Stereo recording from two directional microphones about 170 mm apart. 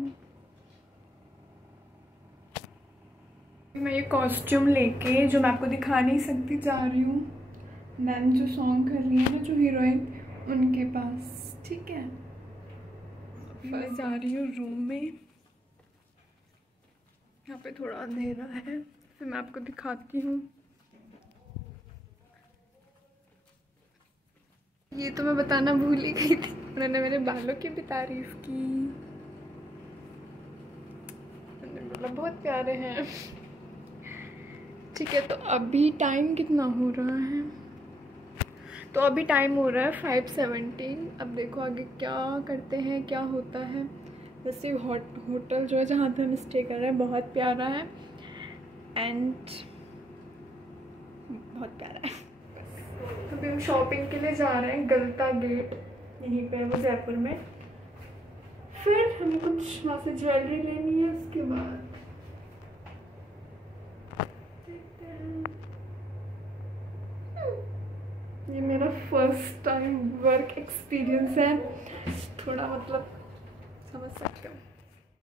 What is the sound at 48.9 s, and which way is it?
A woman's voice, 35° right (ahead or behind).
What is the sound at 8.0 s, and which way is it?
A woman's voice, 60° right (ahead or behind).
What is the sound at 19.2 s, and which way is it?
Speech, 5° right (ahead or behind).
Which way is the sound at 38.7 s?
10° right (ahead or behind).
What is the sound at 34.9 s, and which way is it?
A woman's voice, 20° right (ahead or behind).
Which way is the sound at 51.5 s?
35° right (ahead or behind).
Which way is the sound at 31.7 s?
15° right (ahead or behind).